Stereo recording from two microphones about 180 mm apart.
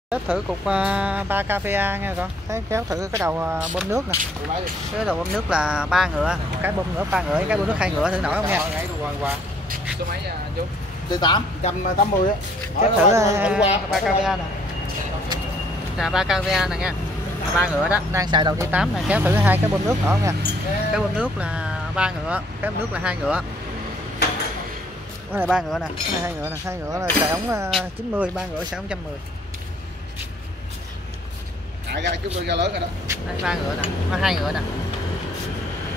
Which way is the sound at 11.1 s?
25° left (ahead or behind).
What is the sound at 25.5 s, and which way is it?
Speech, 5° right (ahead or behind).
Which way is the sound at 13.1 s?
15° right (ahead or behind).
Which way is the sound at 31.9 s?
75° right (ahead or behind).